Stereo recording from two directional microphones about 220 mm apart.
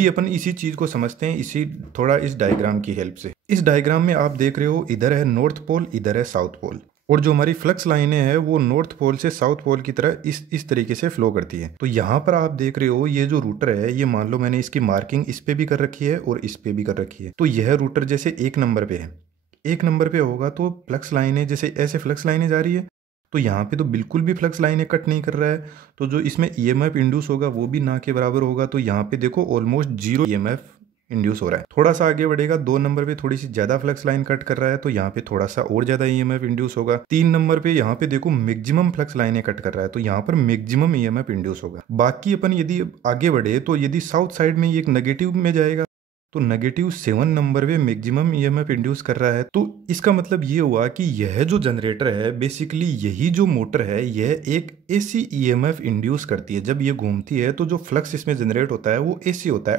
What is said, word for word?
अपन इसी चीज़ को समझते हैं इसी थोड़ा इस डायग्राम की हेल्प से। इस डायग्राम में आप देख रहे हो इधर है नॉर्थ पोल, इधर है साउथ पोल, और जो हमारी फ्लक्स लाइनें हैं वो नॉर्थ पोल से साउथ पोल की तरह इस इस तरीके से फ्लो करती है। तो यहाँ पर आप देख रहे हो ये जो रूटर है, ये मान लो मैंने इसकी मार्किंग इस पे भी कर रखी है और इस पे भी कर रखी है। तो यह रूटर जैसे एक नंबर पे है, एक नंबर पे होगा तो फ्लक्स लाइनें जैसे ऐसे फ्लक्स लाइनें जा रही है, तो यहाँ पे तो बिल्कुल भी फ्लक्स लाइनें कट नहीं कर रहा है, तो जो इसमें ईएमएफ इंड्यूस होगा वो भी ना के बराबर होगा। तो यहाँ पे देखो ऑलमोस्ट जीरो ईएमएफ इंड्यूस हो रहा है। थोड़ा सा आगे बढ़ेगा, दो नंबर पे थोड़ी सी ज्यादा फ्लक्स लाइन कट कर रहा है, तो यहाँ पे थोड़ा सा और ज्यादा ईएमएफ इंड्यूस होगा। तीन नंबर पे यहाँ पे देखो मैक्सिमम फ्लक्स लाइनें कट कर रहा है, तो यहाँ पर मैक्सिमम ईएमएफ इंड्यूस होगा। बाकी अपन यदि आगे बढ़े तो यदि साउथ साइड में एक नेगेटिव में जाएगा तो नेगेटिव सेवन नंबर पे मैक्सिमम ईएमएफ इंड्यूस कर रहा है। तो इसका मतलब ये हुआ कि यह जो जनरेटर है बेसिकली यही जो मोटर है यह एक एसी ईएमएफ इंड्यूस करती है। जब ये घूमती है तो जो फ्लक्स इसमें जनरेट होता है वो एसी होता है,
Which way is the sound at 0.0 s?
40° right (ahead or behind).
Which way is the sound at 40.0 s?
40° right (ahead or behind).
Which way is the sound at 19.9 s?
35° right (ahead or behind).